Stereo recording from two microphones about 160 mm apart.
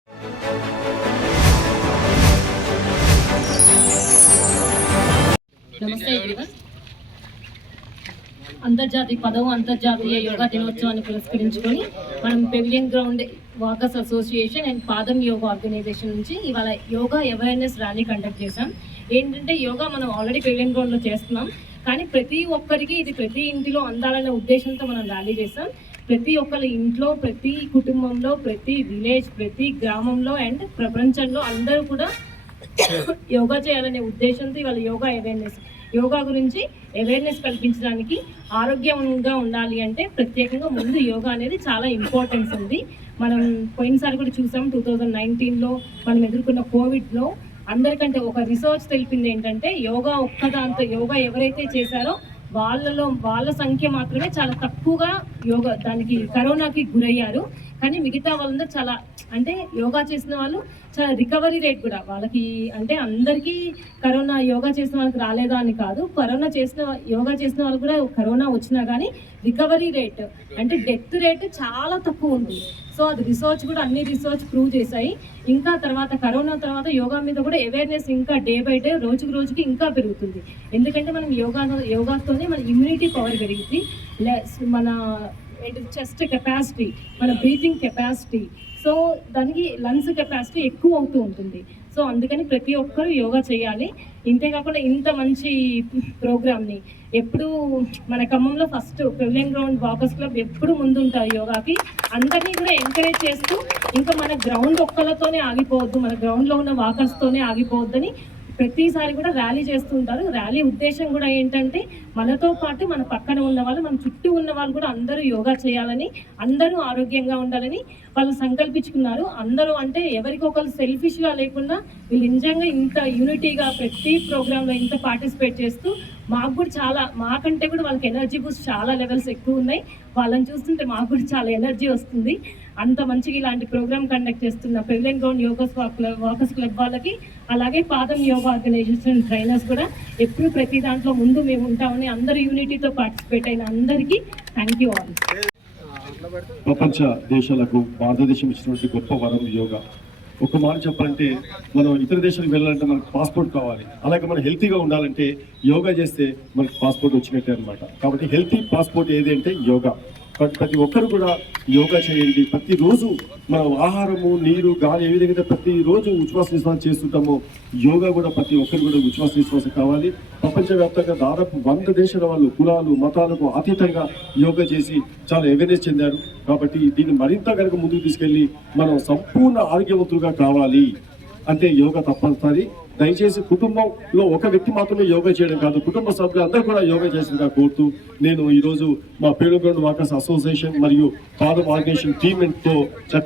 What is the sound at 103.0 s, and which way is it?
A woman's voice, 50° left (ahead or behind).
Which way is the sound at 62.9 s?
15° left (ahead or behind).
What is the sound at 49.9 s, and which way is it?
Speech, 10° left (ahead or behind).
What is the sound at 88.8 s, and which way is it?
A woman's voice, 15° left (ahead or behind).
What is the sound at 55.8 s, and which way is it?
A woman's voice, 50° left (ahead or behind).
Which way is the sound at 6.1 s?
45° left (ahead or behind).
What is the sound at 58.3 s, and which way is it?
Speech, 20° left (ahead or behind).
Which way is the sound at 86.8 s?
55° left (ahead or behind).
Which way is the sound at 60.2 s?
15° left (ahead or behind).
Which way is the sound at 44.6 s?
50° left (ahead or behind).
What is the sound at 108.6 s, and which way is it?
A woman's voice, 45° left (ahead or behind).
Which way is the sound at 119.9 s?
45° left (ahead or behind).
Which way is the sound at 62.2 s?
50° left (ahead or behind).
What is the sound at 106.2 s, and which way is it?
A woman's voice, 50° left (ahead or behind).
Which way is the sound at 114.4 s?
15° left (ahead or behind).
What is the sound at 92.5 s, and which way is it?
A woman's voice, 45° left (ahead or behind).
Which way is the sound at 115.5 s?
50° left (ahead or behind).